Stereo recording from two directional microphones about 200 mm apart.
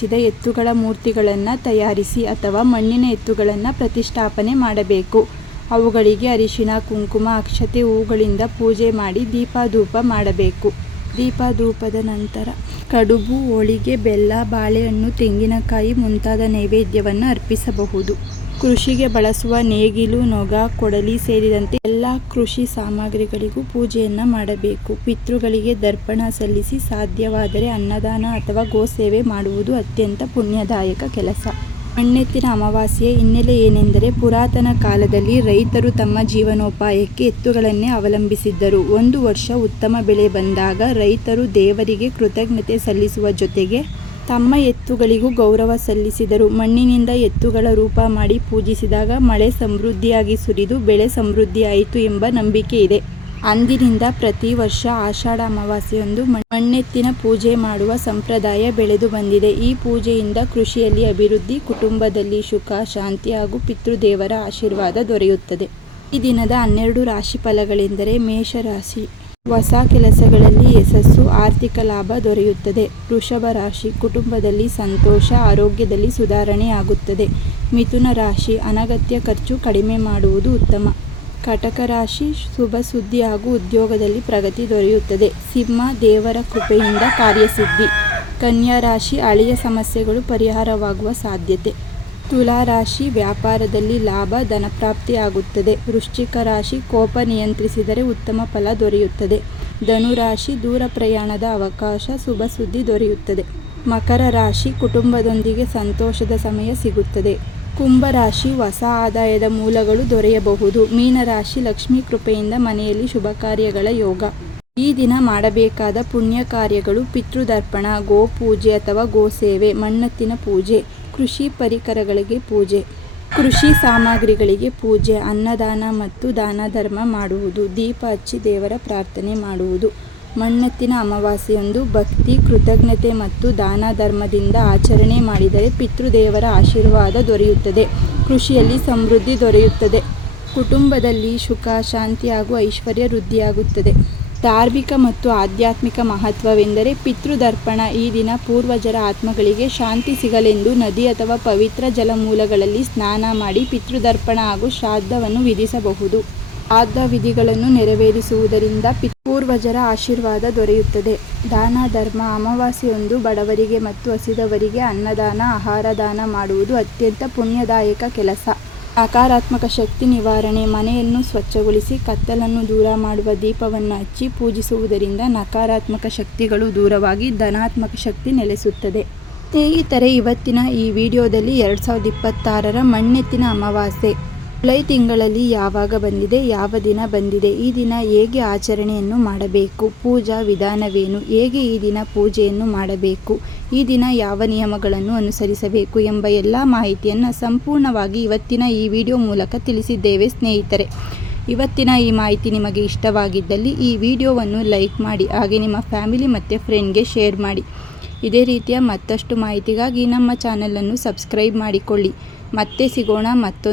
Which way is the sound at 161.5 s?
25° left (ahead or behind).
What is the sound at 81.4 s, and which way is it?
A woman's voice, 30° left (ahead or behind).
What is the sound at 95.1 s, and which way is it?
Speech, 30° left (ahead or behind).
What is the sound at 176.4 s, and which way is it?
Speech, 55° left (ahead or behind).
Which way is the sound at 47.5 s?
35° left (ahead or behind).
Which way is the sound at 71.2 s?
30° left (ahead or behind).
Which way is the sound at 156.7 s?
35° left (ahead or behind).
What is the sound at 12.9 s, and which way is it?
A woman's voice, 35° left (ahead or behind).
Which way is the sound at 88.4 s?
30° left (ahead or behind).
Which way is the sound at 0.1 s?
25° left (ahead or behind).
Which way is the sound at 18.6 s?
30° left (ahead or behind).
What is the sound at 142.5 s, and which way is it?
Speech, 25° left (ahead or behind).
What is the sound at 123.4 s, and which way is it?
A woman's voice, 30° left (ahead or behind).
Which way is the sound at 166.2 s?
30° left (ahead or behind).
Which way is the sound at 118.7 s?
30° left (ahead or behind).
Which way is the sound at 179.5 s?
15° left (ahead or behind).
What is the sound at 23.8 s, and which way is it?
Speech, 35° left (ahead or behind).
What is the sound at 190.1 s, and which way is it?
Speech, 15° left (ahead or behind).